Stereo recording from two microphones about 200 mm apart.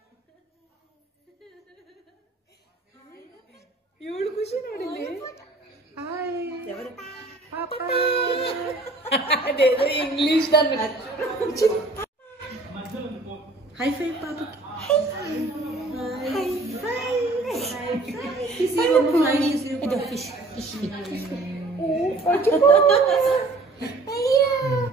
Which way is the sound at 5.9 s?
15° right (ahead or behind).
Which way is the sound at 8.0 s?
25° left (ahead or behind).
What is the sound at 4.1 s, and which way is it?
A woman's voice, 30° left (ahead or behind).